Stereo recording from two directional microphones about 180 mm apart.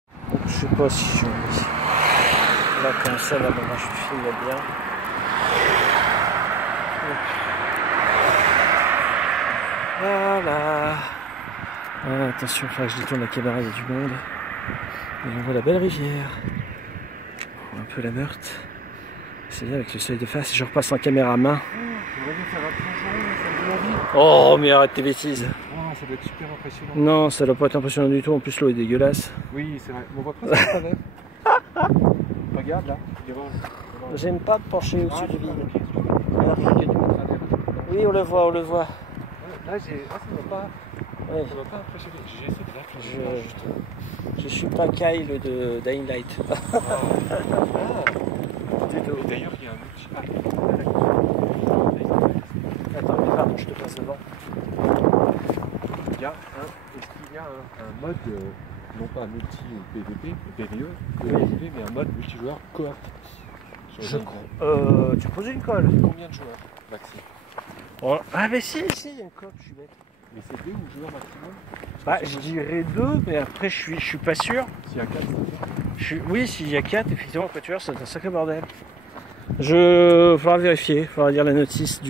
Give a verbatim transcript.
Donc je sais pas si je... Là comme ça, là maintenant je filme bien. Voilà. Ah, attention, il faut que je détourne la caméra, il y a du monde. Et on voit la belle rivière. On voit un peu la Meurthe. C'est bien avec le soleil de face. Je repasse en caméra à main. Oh, mais arrête tes bêtises. Oh, ça doit être super impressionnant. Non, ça doit pas être impressionnant du tout. En plus, l'eau est dégueulasse. Oui, c'est vrai. On voit presque pas l'air. Regarde là. J'aime pas pencher au-dessus du vide. Oui, on le voit, on le voit. Là, j'ai. Ah, ça ne va pas. Ouais. Ça va pas impressionner. J'ai essayé de là. Je, je, je suis pas Kyle de Dying Light. Oh. Oh. D'ailleurs, il y a un petit. Ah. Attends, mais pardon, je te passe devant. Il y a un. Est-ce qu'il y a un, un mode, euh, non pas multi P V P, P V E, oui. mais un mode multijoueur coop sur je crois. Euh, tu poses une colle. Combien de joueurs, Maxime? Oh. Ah, mais si, si, il y a une coop, je suis bête. Mais c'est deux ou joueurs maximum? Bah, je dirais deux, mais après, je suis, je suis pas sûr. S'il y a quatre, c'est sûr. Oui, s'il y a quatre, effectivement, après, tu vois, c'est un sacré bordel. Je. Il faudra vérifier, il faudra lire la notice du.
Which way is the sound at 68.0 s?
Centre (ahead or behind).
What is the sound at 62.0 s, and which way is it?
Speech, 35° left (ahead or behind).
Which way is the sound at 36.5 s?
45° left (ahead or behind).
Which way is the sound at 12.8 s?
15° left (ahead or behind).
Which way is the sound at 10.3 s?
15° left (ahead or behind).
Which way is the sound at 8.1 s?
40° right (ahead or behind).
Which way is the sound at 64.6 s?
15° left (ahead or behind).